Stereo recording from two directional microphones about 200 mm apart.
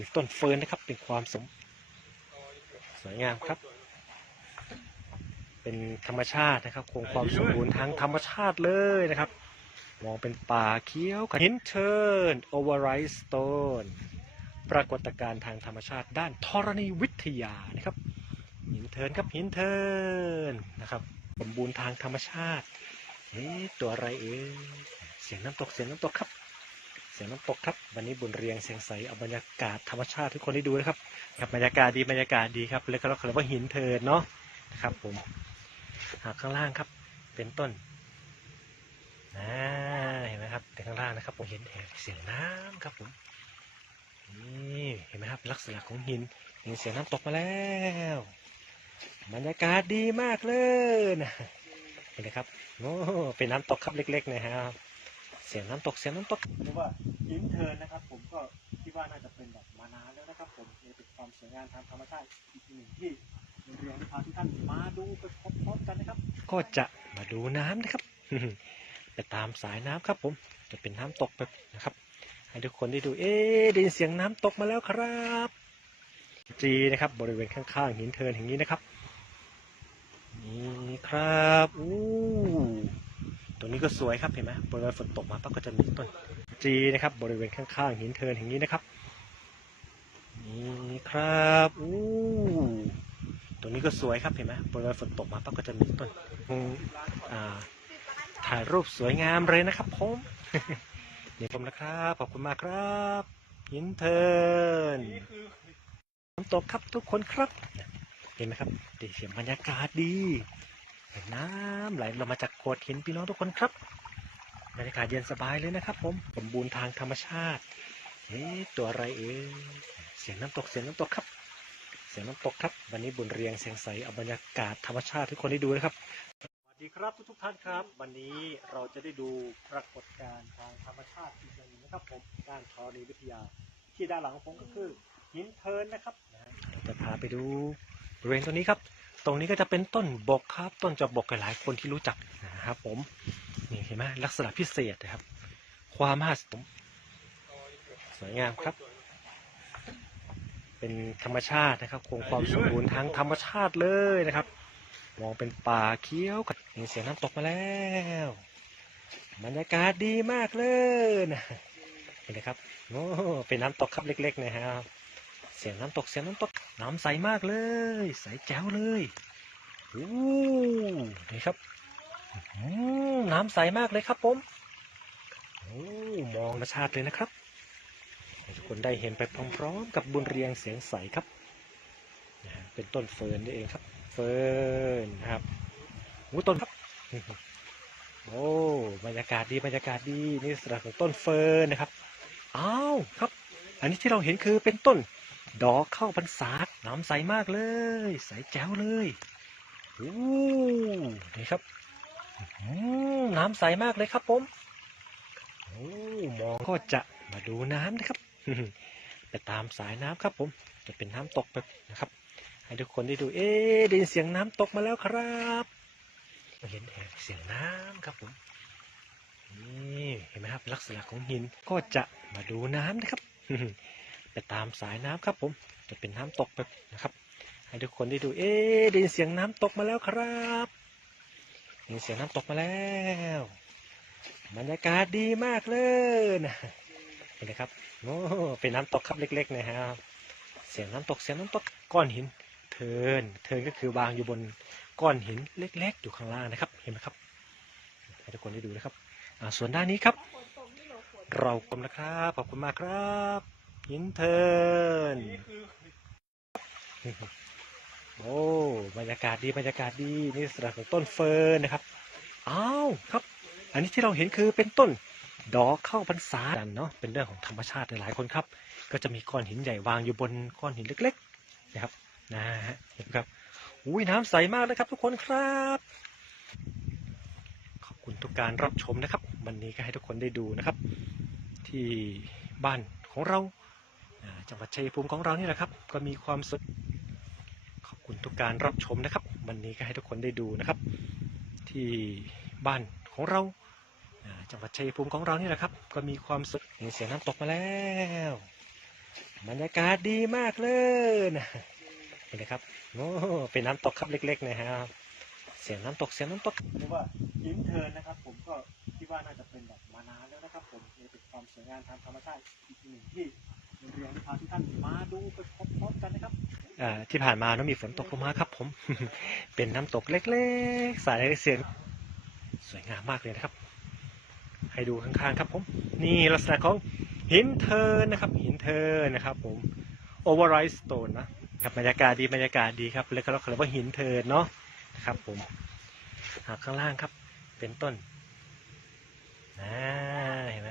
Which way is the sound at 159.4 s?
Centre (ahead or behind).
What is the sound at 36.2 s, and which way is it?
A man's voice, 5° left (ahead or behind).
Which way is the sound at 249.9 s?
5° left (ahead or behind).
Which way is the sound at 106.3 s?
Centre (ahead or behind).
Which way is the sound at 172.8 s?
Centre (ahead or behind).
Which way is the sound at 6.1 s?
5° left (ahead or behind).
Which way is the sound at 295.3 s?
10° right (ahead or behind).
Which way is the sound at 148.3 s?
10° left (ahead or behind).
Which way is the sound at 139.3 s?
10° right (ahead or behind).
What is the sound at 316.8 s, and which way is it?
Speech, centre (ahead or behind).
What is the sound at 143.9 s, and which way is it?
Speech, centre (ahead or behind).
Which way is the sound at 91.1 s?
10° left (ahead or behind).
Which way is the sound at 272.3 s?
5° right (ahead or behind).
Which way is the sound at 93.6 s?
5° right (ahead or behind).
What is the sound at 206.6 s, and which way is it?
Speech, centre (ahead or behind).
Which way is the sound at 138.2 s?
5° left (ahead or behind).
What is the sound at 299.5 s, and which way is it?
Speech, centre (ahead or behind).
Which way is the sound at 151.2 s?
5° left (ahead or behind).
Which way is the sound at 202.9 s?
Centre (ahead or behind).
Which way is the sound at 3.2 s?
10° left (ahead or behind).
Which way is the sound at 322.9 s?
Centre (ahead or behind).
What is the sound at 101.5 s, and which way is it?
Speech, 5° right (ahead or behind).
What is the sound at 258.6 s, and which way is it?
Speech, centre (ahead or behind).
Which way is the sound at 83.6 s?
5° right (ahead or behind).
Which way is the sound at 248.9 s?
10° right (ahead or behind).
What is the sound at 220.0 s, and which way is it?
Speech, centre (ahead or behind).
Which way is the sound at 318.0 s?
Centre (ahead or behind).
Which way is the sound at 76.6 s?
5° left (ahead or behind).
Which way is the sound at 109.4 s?
10° left (ahead or behind).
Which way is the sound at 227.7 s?
Centre (ahead or behind).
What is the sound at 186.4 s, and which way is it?
Speech, 5° left (ahead or behind).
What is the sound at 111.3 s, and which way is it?
Speech, 5° left (ahead or behind).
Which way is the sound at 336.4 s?
5° left (ahead or behind).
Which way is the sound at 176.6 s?
10° left (ahead or behind).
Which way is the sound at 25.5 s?
10° left (ahead or behind).